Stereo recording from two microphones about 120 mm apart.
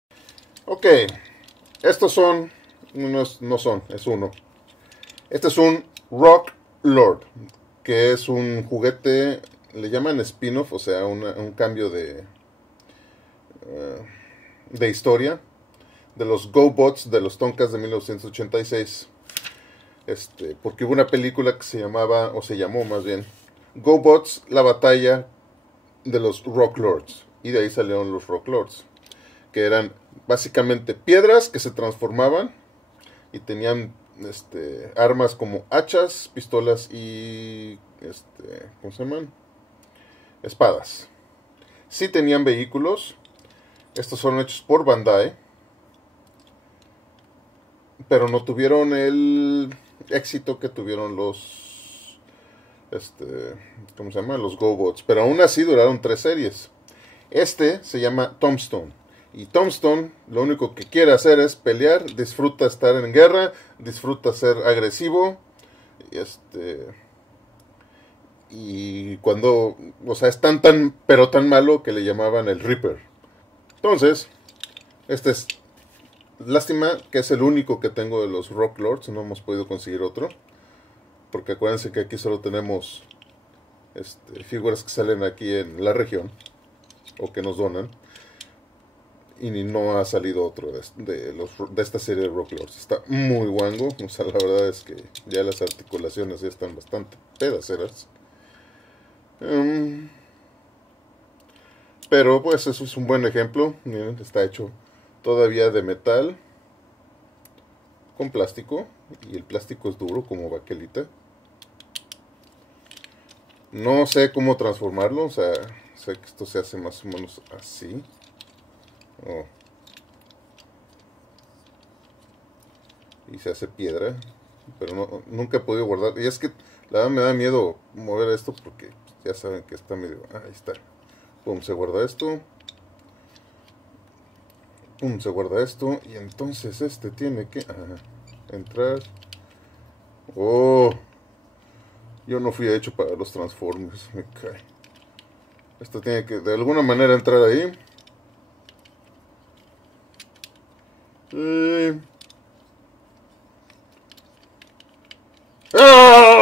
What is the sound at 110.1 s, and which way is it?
Speech, 20° left (ahead or behind).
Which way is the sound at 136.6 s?
45° left (ahead or behind).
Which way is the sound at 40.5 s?
15° left (ahead or behind).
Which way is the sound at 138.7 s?
10° left (ahead or behind).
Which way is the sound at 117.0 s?
Centre (ahead or behind).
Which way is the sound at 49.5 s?
45° left (ahead or behind).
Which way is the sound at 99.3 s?
5° left (ahead or behind).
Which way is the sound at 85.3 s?
10° left (ahead or behind).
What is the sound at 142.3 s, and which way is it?
Speech, 15° left (ahead or behind).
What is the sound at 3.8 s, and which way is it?
Speech, centre (ahead or behind).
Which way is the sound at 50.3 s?
10° left (ahead or behind).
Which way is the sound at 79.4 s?
50° left (ahead or behind).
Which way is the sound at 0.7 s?
20° left (ahead or behind).